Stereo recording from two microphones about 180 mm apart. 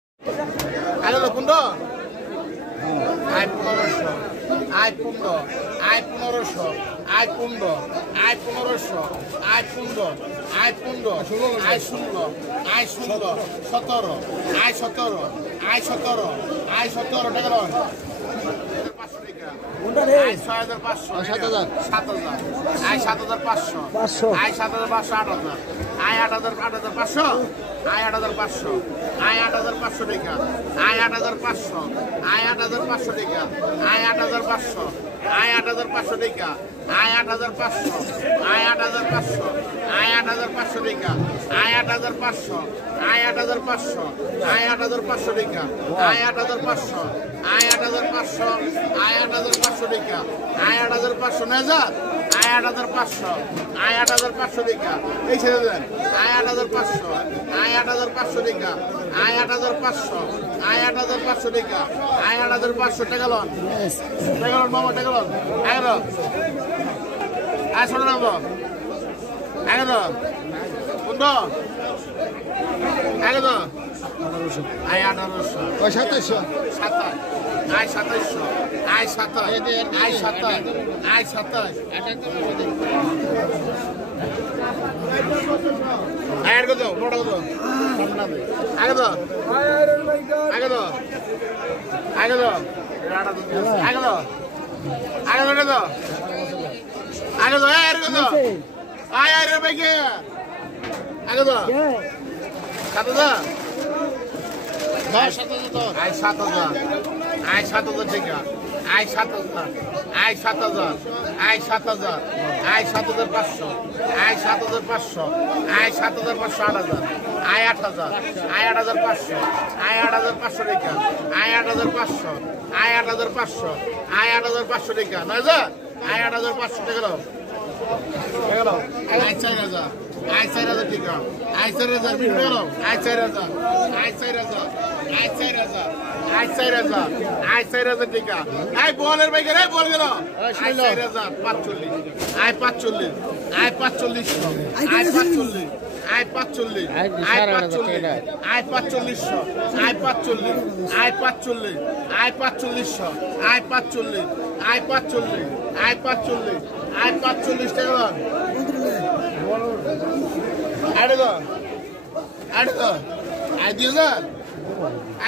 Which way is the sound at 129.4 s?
30° left (ahead or behind).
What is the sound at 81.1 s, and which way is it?
Speech, 35° left (ahead or behind).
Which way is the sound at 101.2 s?
20° left (ahead or behind).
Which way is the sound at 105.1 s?
45° right (ahead or behind).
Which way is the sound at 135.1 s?
50° right (ahead or behind).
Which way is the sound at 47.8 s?
20° left (ahead or behind).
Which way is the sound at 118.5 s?
5° right (ahead or behind).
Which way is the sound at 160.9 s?
40° right (ahead or behind).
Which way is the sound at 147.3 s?
65° right (ahead or behind).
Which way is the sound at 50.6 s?
20° left (ahead or behind).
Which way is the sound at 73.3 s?
Centre (ahead or behind).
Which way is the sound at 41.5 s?
10° left (ahead or behind).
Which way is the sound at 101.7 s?
30° left (ahead or behind).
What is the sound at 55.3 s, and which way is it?
A man's voice, 15° left (ahead or behind).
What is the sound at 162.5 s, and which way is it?
A man's voice, 25° right (ahead or behind).